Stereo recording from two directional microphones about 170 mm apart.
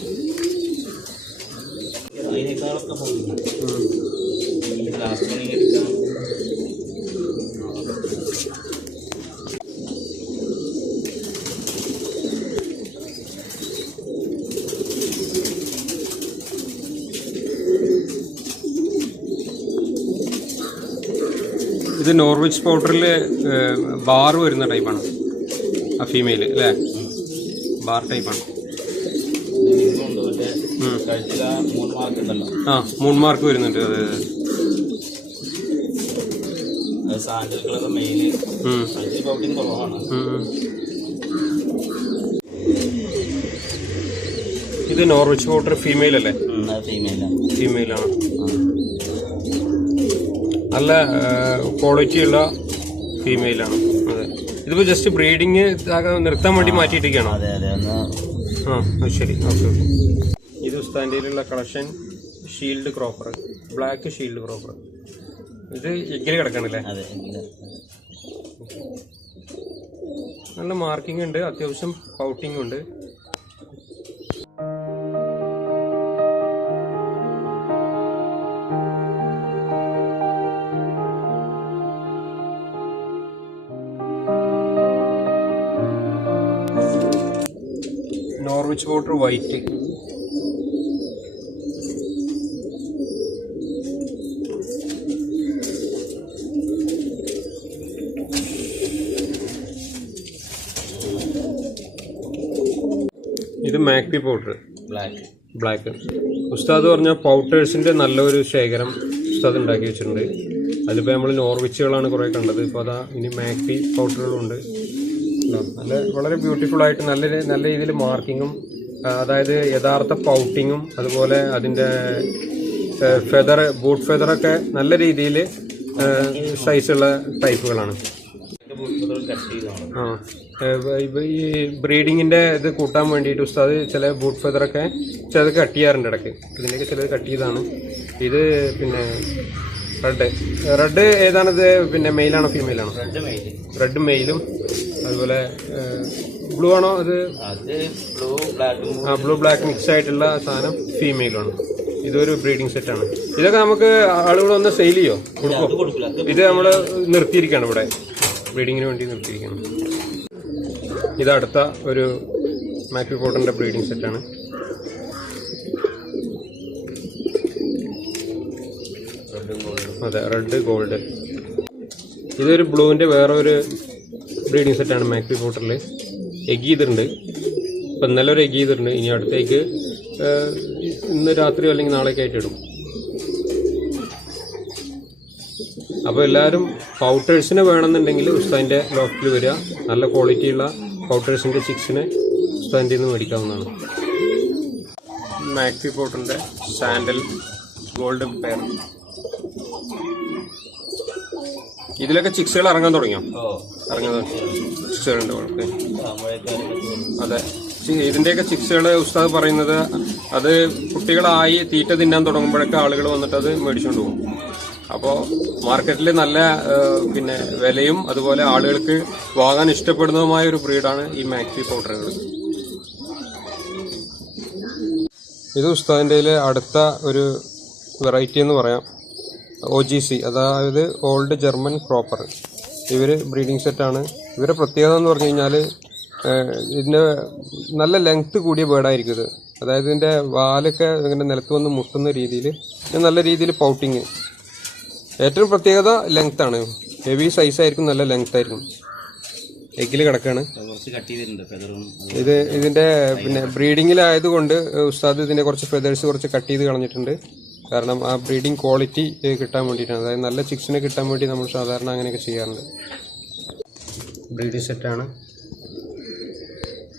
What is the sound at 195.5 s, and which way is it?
Speech, 10° right (ahead or behind).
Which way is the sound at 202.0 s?
15° right (ahead or behind).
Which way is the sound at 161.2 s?
20° left (ahead or behind).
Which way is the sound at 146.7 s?
20° left (ahead or behind).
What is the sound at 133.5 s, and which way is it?
Speech, 10° left (ahead or behind).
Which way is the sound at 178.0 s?
30° left (ahead or behind).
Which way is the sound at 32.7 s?
10° left (ahead or behind).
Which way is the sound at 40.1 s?
5° left (ahead or behind).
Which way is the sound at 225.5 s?
5° left (ahead or behind).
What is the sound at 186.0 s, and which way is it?
Speech, 20° left (ahead or behind).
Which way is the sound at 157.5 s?
15° left (ahead or behind).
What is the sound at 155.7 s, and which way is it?
A man's voice, 40° right (ahead or behind).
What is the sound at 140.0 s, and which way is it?
A man's voice, 15° left (ahead or behind).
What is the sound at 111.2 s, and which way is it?
Speech, 15° left (ahead or behind).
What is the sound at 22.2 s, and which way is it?
Speech, 10° left (ahead or behind).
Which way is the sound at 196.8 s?
10° right (ahead or behind).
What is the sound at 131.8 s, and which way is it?
Speech, 20° left (ahead or behind).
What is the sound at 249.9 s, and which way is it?
Speech, 5° left (ahead or behind).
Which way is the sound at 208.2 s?
10° right (ahead or behind).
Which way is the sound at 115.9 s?
15° left (ahead or behind).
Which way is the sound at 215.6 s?
10° right (ahead or behind).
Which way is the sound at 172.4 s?
25° left (ahead or behind).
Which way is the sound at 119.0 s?
15° left (ahead or behind).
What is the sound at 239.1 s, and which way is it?
Speech, 5° left (ahead or behind).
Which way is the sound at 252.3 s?
10° right (ahead or behind).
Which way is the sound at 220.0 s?
5° right (ahead or behind).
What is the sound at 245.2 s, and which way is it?
Speech, 10° left (ahead or behind).